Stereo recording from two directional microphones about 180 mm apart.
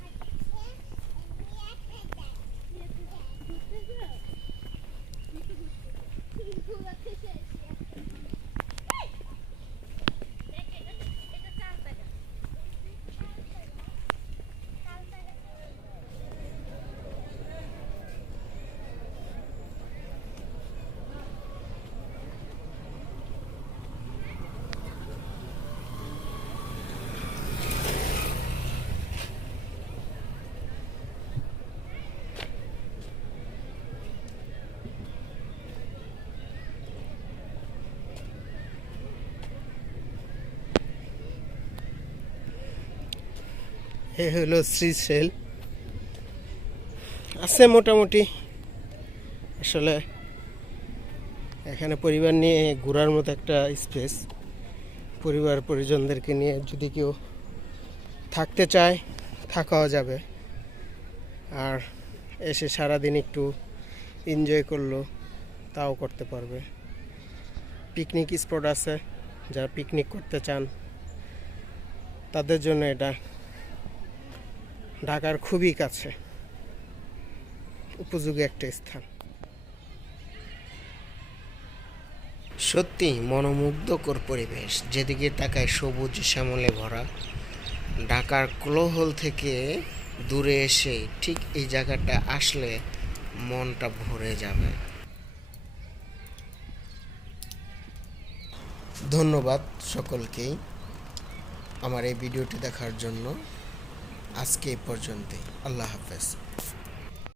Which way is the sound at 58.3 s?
15° left (ahead or behind).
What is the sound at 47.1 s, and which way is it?
Speech, 10° left (ahead or behind).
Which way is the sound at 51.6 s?
15° left (ahead or behind).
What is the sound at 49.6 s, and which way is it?
Speech, 10° left (ahead or behind).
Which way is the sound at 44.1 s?
15° left (ahead or behind).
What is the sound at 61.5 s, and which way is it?
Speech, 15° left (ahead or behind).